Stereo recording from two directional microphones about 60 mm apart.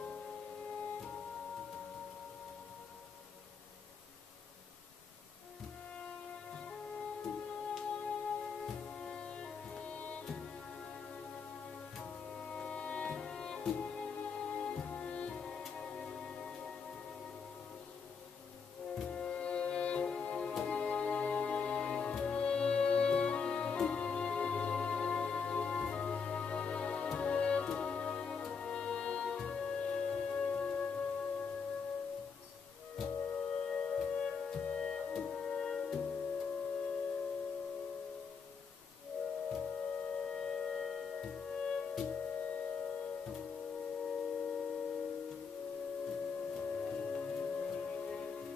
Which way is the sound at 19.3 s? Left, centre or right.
Centre.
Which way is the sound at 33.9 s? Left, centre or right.
Centre.